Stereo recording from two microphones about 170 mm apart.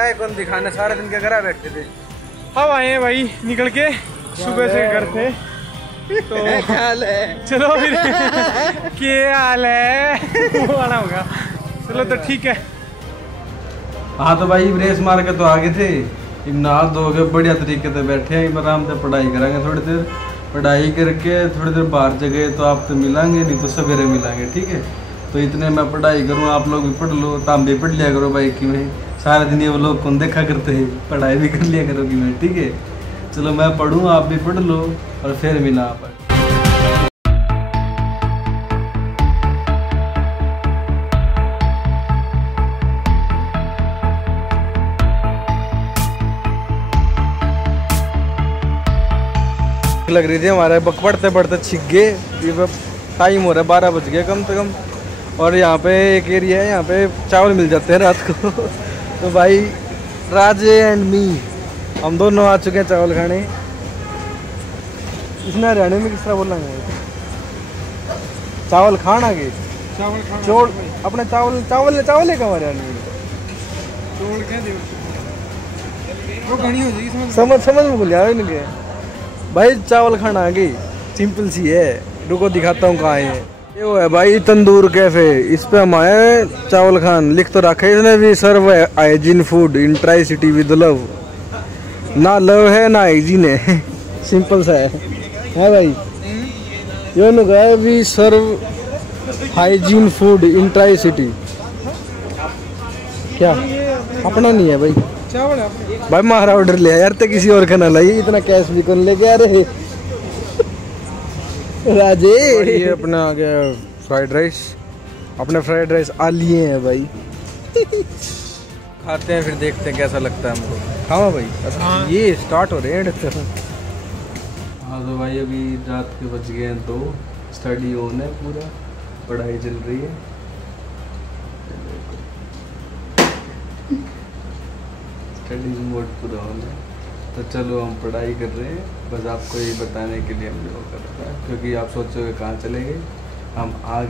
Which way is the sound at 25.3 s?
Centre (ahead or behind).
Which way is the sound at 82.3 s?
10° right (ahead or behind).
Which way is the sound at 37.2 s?
Centre (ahead or behind).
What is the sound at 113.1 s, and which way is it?
Speech, 40° left (ahead or behind).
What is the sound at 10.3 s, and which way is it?
Speech, 15° left (ahead or behind).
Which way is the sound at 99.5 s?
25° left (ahead or behind).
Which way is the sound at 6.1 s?
20° left (ahead or behind).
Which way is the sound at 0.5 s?
5° left (ahead or behind).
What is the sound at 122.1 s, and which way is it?
Speech, 5° left (ahead or behind).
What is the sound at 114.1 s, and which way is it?
Speech, 20° left (ahead or behind).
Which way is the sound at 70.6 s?
10° right (ahead or behind).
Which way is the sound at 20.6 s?
Centre (ahead or behind).